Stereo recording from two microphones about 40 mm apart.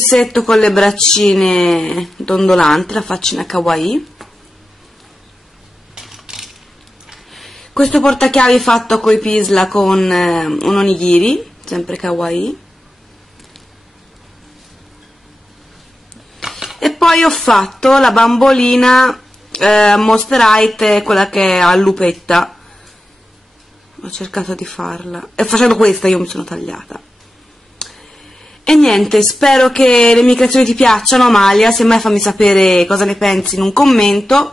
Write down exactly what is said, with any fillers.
Setto con le braccine dondolanti, la faccina kawaii. Questo portachiavi fatto coi Pisla con eh, un onigiri, sempre kawaii. E poi ho fatto la bambolina eh, Monsterite, quella che è a lupetta. Ho cercato di farla e facendo questa io mi sono tagliata. E niente, spero che le mie creazioni ti piacciono, Amalia. Se mai fammi sapere cosa ne pensi in un commento.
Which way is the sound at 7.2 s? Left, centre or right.
Centre.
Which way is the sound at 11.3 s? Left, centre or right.
Centre.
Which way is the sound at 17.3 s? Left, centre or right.
Centre.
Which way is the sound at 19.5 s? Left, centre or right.
Left.